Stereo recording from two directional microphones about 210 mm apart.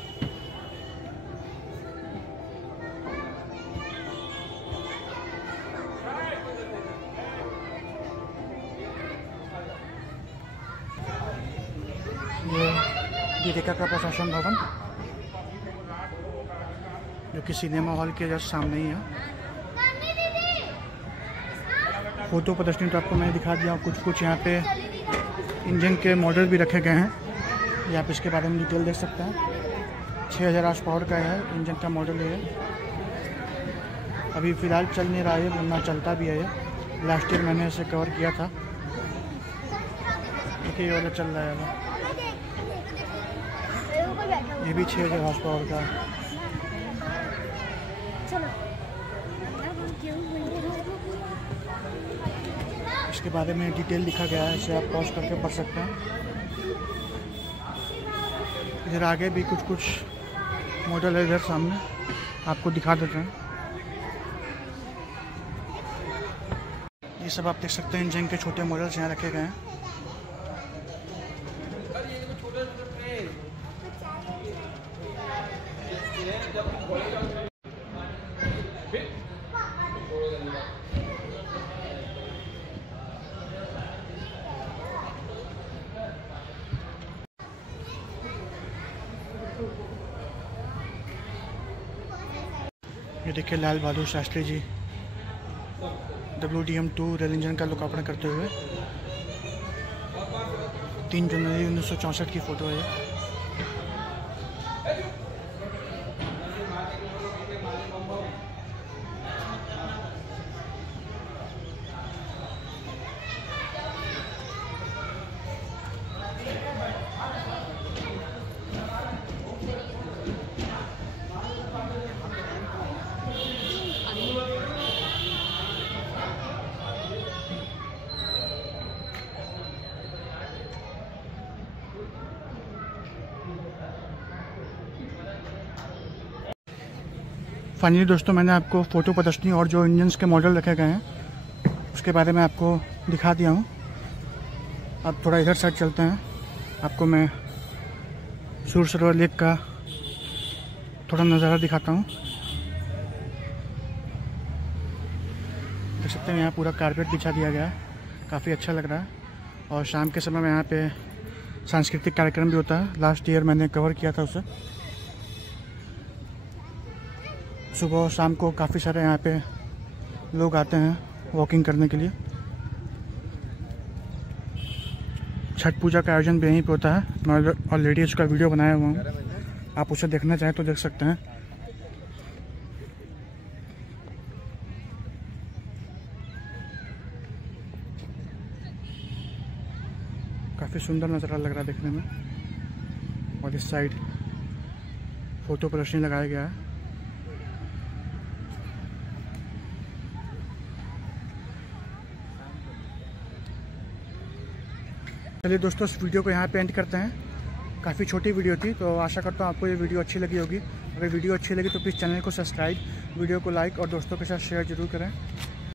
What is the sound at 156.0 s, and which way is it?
Speech, centre (ahead or behind).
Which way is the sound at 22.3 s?
10° right (ahead or behind).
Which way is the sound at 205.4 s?
15° left (ahead or behind).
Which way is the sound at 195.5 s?
10° right (ahead or behind).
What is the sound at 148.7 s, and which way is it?
Speech, 5° left (ahead or behind).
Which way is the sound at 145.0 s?
15° right (ahead or behind).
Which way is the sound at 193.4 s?
10° right (ahead or behind).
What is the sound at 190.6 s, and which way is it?
Speech, 10° right (ahead or behind).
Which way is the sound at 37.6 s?
Centre (ahead or behind).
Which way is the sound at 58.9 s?
5° left (ahead or behind).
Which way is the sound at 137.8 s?
5° right (ahead or behind).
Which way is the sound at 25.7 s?
5° left (ahead or behind).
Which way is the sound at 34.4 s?
Centre (ahead or behind).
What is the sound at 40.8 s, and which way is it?
Speech, 5° right (ahead or behind).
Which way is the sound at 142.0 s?
15° right (ahead or behind).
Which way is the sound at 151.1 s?
Centre (ahead or behind).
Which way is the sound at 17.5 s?
Centre (ahead or behind).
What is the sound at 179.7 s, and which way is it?
Speech, 15° left (ahead or behind).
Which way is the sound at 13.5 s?
10° left (ahead or behind).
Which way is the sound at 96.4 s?
5° left (ahead or behind).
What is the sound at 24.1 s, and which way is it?
Speech, 5° right (ahead or behind).